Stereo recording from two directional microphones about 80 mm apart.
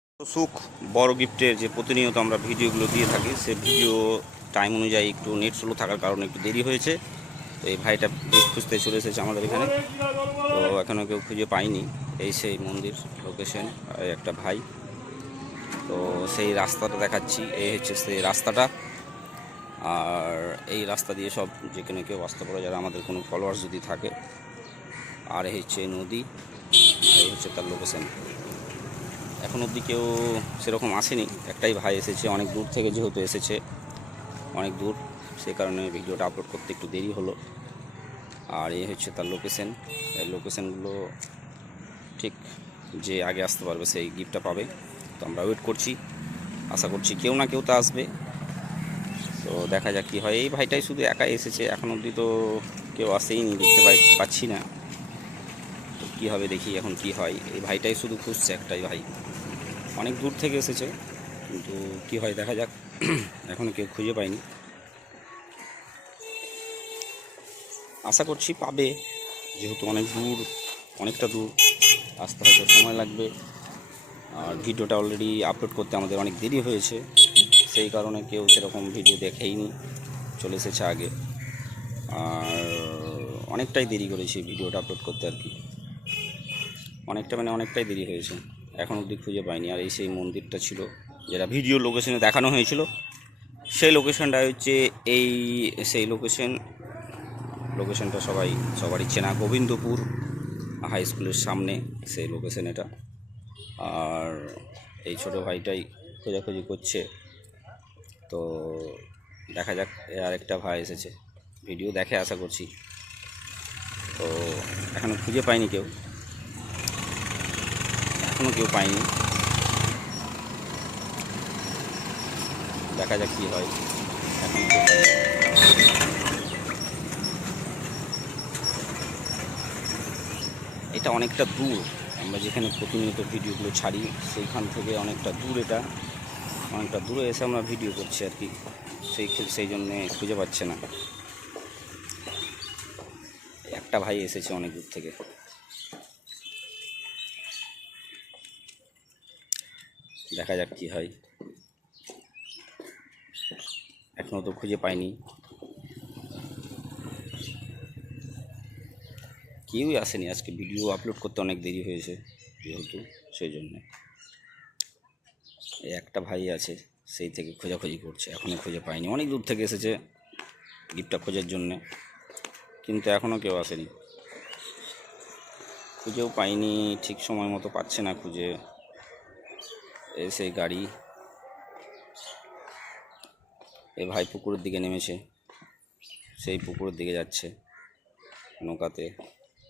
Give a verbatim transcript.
সুখ বড় গিফটের যে প্রতিনিয়ত আমরা ভিডিওগুলো দিয়ে থাকি, সে ভিডিও টাইম অনুযায়ী একটু নেট স্লো থাকার কারণে একটু দেরি হয়েছে। তো এই ভাইটা গিফট খুঁজতে চলে এসেছে আমাদের এখানে, তো এখনও কেউ খুঁজে পাইনি। এই সেই মন্দির লোকেশন, আর একটা ভাই, তো সেই রাস্তাটা দেখাচ্ছি। এই হচ্ছে সেই রাস্তাটা, আর এই রাস্তা দিয়ে সব যেখানে কেউ আসতে পারে যারা আমাদের কোনো ফলোয়ার্স যদি থাকে। আর এই হচ্ছে নদী, আর এই হচ্ছে তার লোকেশন। এখন অবধি কেউ সেরকম আসেনি, একটাই ভাই এসেছে, অনেক দূর থেকে যেহেতু এসেছে, অনেক দূর, সে কারণে ভিডিওটা আপলোড করতে একটু দেরি হলো। আর এই হচ্ছে তার লোকেশন। এই লোকেশনগুলো ঠিক যে আগে আসতে পারবে সেই গিফটটা পাবে। তো আমরা ওয়েট করছি, আশা করছি কেউ না কেউ তো আসবে। তো দেখা যাক কী হয়। এই ভাইটাই শুধু একাই এসেছে, এখন অবধি তো কেউ আসেইনি, দেখতে পাচ্ছি না। তো কী হবে দেখি এখন কি হয়। এই ভাইটাই শুধু খুঁজছে, একটাই ভাই, অনেক দূর থেকে এসেছে, কিন্তু কি হয় দেখা যাক। এখনও কেউ খুঁজে পায়নি, আশা করছি পাবে, যেহেতু অনেক দূর, অনেকটা দূর আসতে হয়তো সময় লাগবে। আর ভিডিওটা অলরেডি আপলোড করতে আমাদের অনেক দেরি হয়েছে, সেই কারণে কেউ সেরকম ভিডিও দেখেইনি, চলে এসেছে আগে। আর অনেকটাই দেরি করেছি ভিডিওটা আপলোড করতে, আর কি অনেকটা মানে অনেকটাই দেরি হয়েছে, এখন অবধি খুঁজে পাইনি। আর এই সেই মন্দিরটা ছিল যেটা ভিডিও লোকেশনে দেখানো হয়েছিল, সেই লোকেশনটা হচ্ছে এই সেই লোকেশন। লোকেশনটা সবাই সবারই চেনা, গোবিন্দপুর হাই স্কুলের সামনে সেই লোকেশন এটা। আর এই ছোটো ভাইটাই খোঁজাখুঁজি করছে, তো দেখা যাক। আরেকটা ভাই এসেছে, ভিডিও দেখে আশা করছি, তো এখনও খুঁজে পাইনি কেউ, এখনও কেউ পাইনি, দেখা যাক কী হয়। এখন এটা অনেকটা দূর, আমরা যেখানে প্রতিনিয়ত ভিডিওগুলো ছাড়ি সেইখান থেকে অনেকটা দূর, এটা অনেকটা দূরে এসে আমরা ভিডিও করছি আর কি, সেই সেই জন্যে খুঁজে পাচ্ছে না। একটা ভাই এসেছে অনেক দূর থেকে, দেখা যাক কী হয়। এখনও তো খুঁজে পাইনি, কেউই আসেনি। আজকে ভিডিও আপলোড করতে অনেক দেরি হয়েছে যেহেতু, সেই জন্যে। এই একটা ভাই আছে, সেই থেকে খোঁজাখুঁজি করছে, এখনও খুঁজে পাইনি। অনেক দূর থেকে এসেছে গিফটটা খোঁজার জন্যে, কিন্তু এখনও কেউ আসেনি, খুঁজেও পাইনি, ঠিক সময় মতো পাচ্ছে না খুঁজে। এই সেই গাড়ি, এই ভাই পুকুরের দিকে নেমেছে, সেই পুকুরের দিকে যাচ্ছে নৌকাতে।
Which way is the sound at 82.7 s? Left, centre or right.
Centre.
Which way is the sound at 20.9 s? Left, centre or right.
Centre.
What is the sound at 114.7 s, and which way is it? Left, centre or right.
Speech, centre.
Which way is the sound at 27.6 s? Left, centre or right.
Left.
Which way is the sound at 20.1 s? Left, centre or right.
Centre.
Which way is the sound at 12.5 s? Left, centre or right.
Left.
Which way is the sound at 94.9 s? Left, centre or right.
Centre.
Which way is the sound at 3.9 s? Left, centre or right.
Centre.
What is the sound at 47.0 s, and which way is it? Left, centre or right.
Speech, centre.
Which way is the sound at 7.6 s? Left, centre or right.
Left.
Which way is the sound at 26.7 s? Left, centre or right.
Left.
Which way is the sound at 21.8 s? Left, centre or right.
Centre.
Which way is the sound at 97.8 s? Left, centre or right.
Centre.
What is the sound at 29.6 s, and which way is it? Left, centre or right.
Speech, centre.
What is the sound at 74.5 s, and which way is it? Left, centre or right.
Speech, centre.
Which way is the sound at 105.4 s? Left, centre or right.
Centre.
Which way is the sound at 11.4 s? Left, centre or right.
Centre.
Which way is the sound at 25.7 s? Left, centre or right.
Left.